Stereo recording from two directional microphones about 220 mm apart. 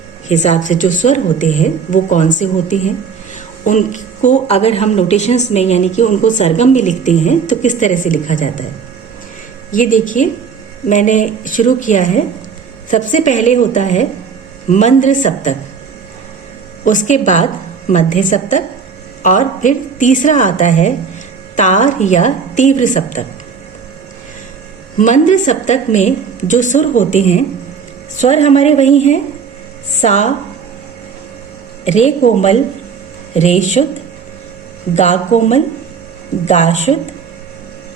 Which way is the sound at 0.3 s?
30° left (ahead or behind).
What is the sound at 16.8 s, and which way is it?
Speech, 35° left (ahead or behind).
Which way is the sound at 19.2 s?
35° left (ahead or behind).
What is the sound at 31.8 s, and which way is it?
A woman's voice, 30° left (ahead or behind).